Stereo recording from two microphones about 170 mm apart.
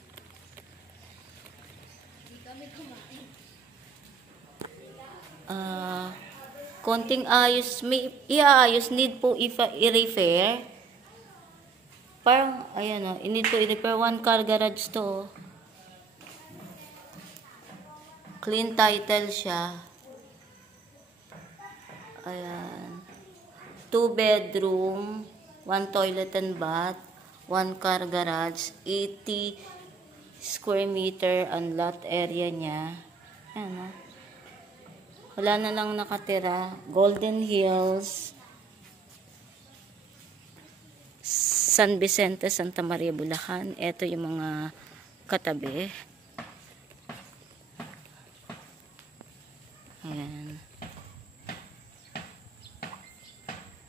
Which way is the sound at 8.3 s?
5° right (ahead or behind).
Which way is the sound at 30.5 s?
10° right (ahead or behind).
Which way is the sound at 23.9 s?
10° right (ahead or behind).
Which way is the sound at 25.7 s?
5° right (ahead or behind).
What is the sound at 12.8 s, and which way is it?
Speech, 25° right (ahead or behind).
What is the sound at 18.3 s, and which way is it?
A woman's voice, 10° left (ahead or behind).